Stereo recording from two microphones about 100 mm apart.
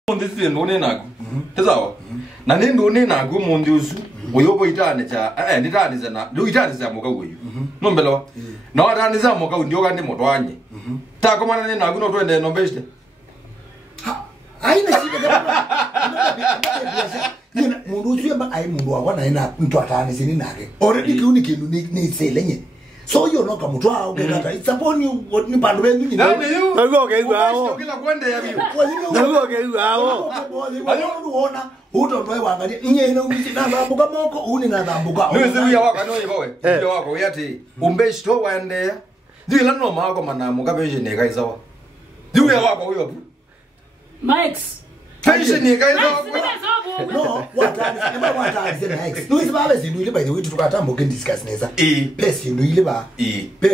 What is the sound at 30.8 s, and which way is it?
Speech, centre (ahead or behind).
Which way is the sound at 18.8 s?
Centre (ahead or behind).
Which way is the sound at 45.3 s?
Centre (ahead or behind).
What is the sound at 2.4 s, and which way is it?
A man's voice, 5° right (ahead or behind).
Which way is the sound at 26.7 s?
15° right (ahead or behind).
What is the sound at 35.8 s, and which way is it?
Speech, 10° right (ahead or behind).